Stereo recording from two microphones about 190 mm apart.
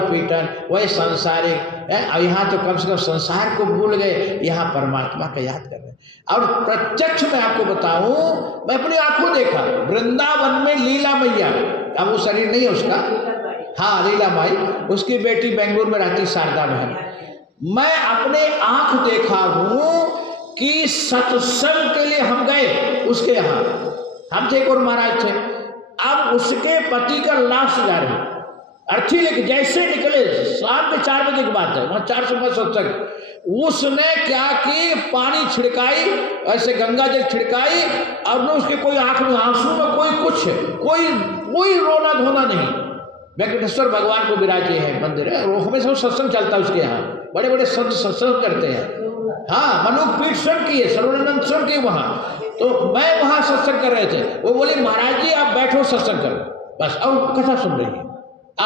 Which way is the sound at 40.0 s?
25° right (ahead or behind).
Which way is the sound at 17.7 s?
25° right (ahead or behind).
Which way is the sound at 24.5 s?
20° right (ahead or behind).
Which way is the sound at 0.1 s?
25° right (ahead or behind).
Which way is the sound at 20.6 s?
25° right (ahead or behind).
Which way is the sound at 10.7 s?
25° right (ahead or behind).